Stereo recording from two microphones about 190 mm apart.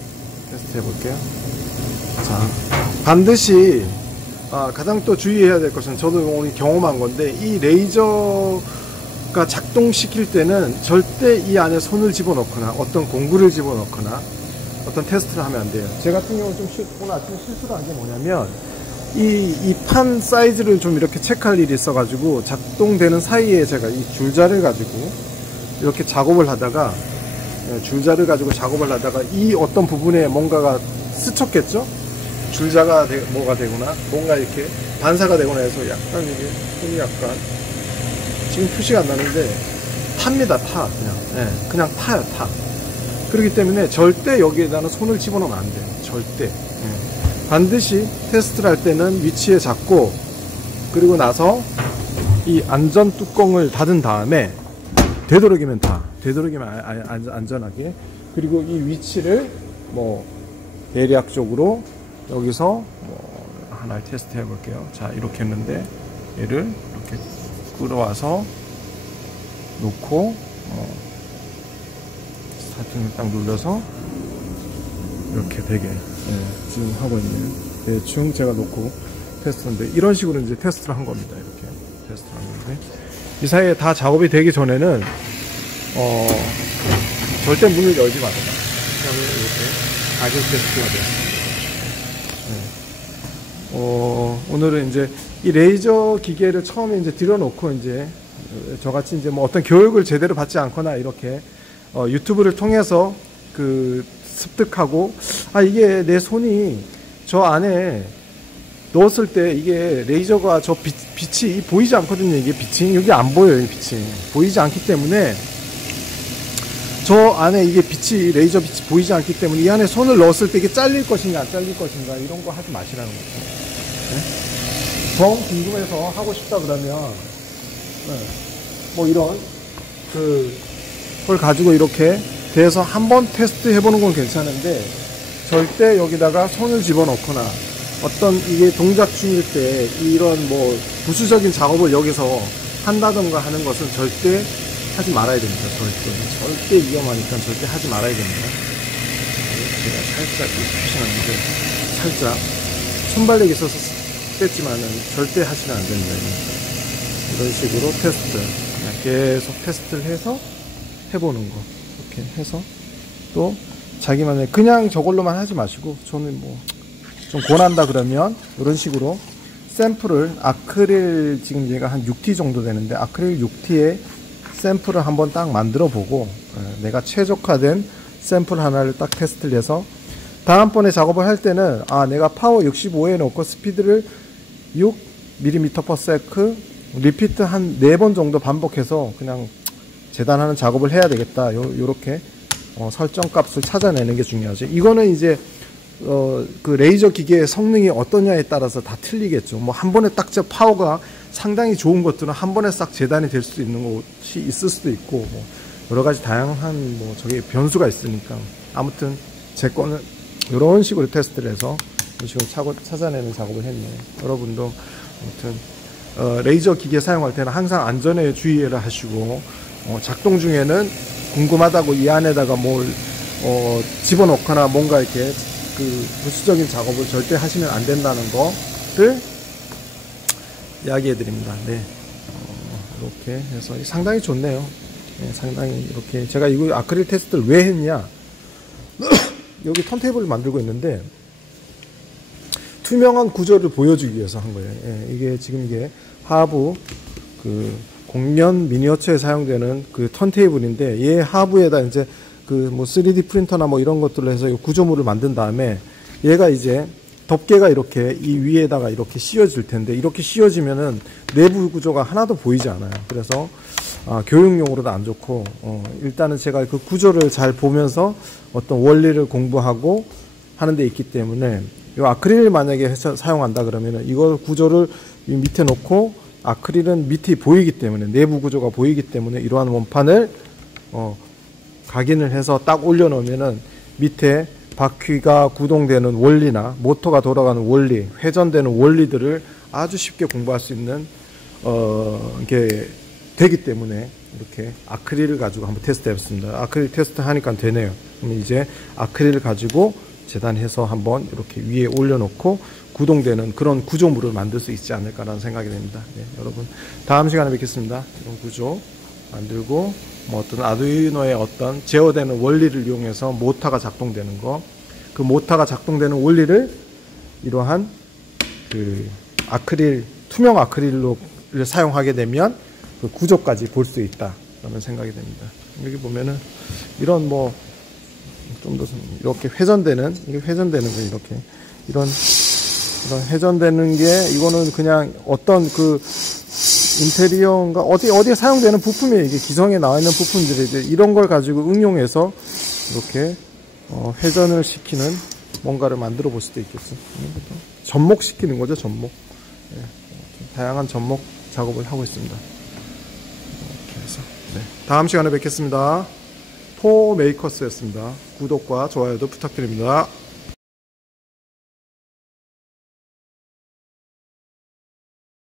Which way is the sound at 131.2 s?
10° left (ahead or behind).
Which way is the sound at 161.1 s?
5° left (ahead or behind).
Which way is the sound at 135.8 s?
10° left (ahead or behind).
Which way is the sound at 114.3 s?
Centre (ahead or behind).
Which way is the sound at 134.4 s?
25° left (ahead or behind).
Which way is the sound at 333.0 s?
10° left (ahead or behind).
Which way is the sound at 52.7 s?
5° left (ahead or behind).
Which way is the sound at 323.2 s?
20° right (ahead or behind).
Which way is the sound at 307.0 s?
10° right (ahead or behind).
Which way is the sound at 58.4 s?
30° left (ahead or behind).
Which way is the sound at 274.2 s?
20° left (ahead or behind).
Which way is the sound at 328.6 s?
5° left (ahead or behind).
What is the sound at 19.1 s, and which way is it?
Speech, 15° left (ahead or behind).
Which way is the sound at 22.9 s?
10° left (ahead or behind).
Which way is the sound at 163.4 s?
5° left (ahead or behind).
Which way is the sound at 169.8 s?
5° left (ahead or behind).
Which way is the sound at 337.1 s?
15° left (ahead or behind).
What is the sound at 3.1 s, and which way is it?
Speech, centre (ahead or behind).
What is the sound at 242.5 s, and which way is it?
A man's voice, 15° left (ahead or behind).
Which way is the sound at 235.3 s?
15° left (ahead or behind).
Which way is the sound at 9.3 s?
Centre (ahead or behind).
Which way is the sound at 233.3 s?
5° left (ahead or behind).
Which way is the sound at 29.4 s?
5° left (ahead or behind).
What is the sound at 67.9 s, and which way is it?
Speech, centre (ahead or behind).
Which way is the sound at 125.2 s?
15° left (ahead or behind).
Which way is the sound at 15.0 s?
5° left (ahead or behind).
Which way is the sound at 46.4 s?
Centre (ahead or behind).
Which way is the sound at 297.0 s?
5° left (ahead or behind).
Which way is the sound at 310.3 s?
Centre (ahead or behind).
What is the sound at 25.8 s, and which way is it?
Speech, 10° left (ahead or behind).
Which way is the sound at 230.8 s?
Centre (ahead or behind).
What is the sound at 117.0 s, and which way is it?
Speech, centre (ahead or behind).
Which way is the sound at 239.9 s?
20° left (ahead or behind).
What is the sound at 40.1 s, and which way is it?
Speech, centre (ahead or behind).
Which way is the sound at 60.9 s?
20° left (ahead or behind).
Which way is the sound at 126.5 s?
10° left (ahead or behind).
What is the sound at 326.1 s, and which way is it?
Speech, 5° left (ahead or behind).